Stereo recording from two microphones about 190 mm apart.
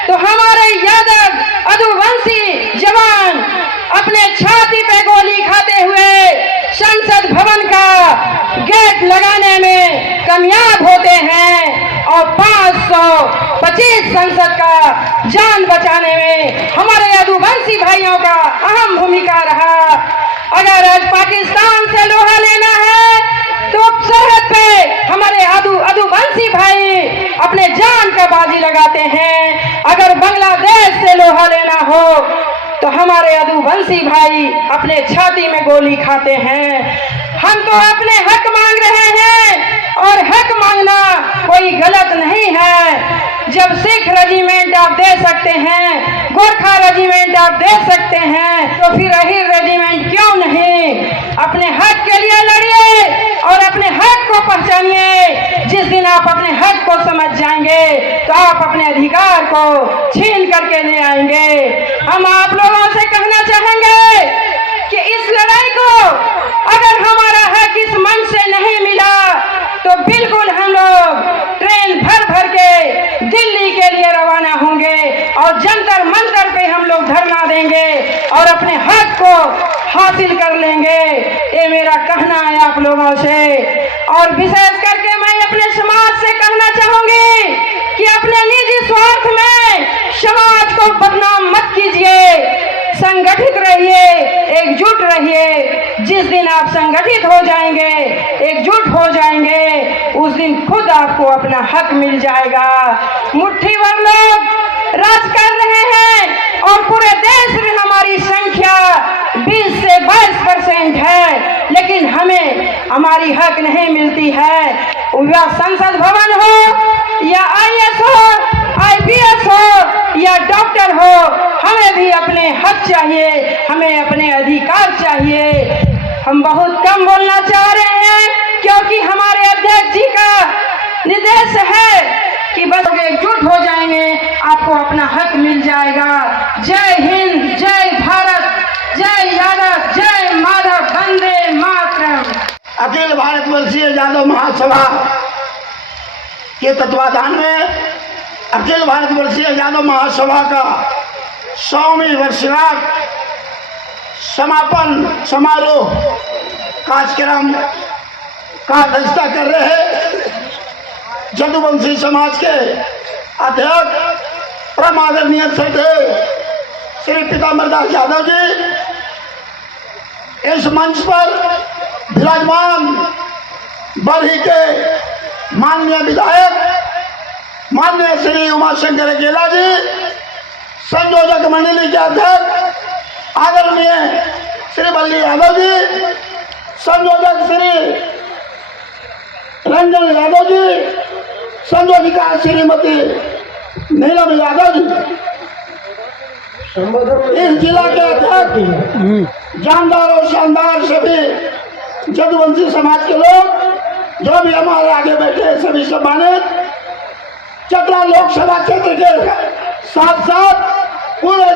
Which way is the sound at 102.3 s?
30° left (ahead or behind).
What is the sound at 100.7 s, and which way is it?
A man's voice, 30° left (ahead or behind).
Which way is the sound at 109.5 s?
35° left (ahead or behind).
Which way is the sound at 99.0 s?
35° left (ahead or behind).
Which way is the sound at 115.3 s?
30° left (ahead or behind).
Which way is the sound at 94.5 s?
35° left (ahead or behind).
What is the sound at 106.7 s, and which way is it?
A woman's voice, 30° left (ahead or behind).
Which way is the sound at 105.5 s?
30° left (ahead or behind).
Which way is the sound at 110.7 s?
30° left (ahead or behind).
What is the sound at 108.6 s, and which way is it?
A woman's voice, 30° left (ahead or behind).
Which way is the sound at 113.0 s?
30° left (ahead or behind).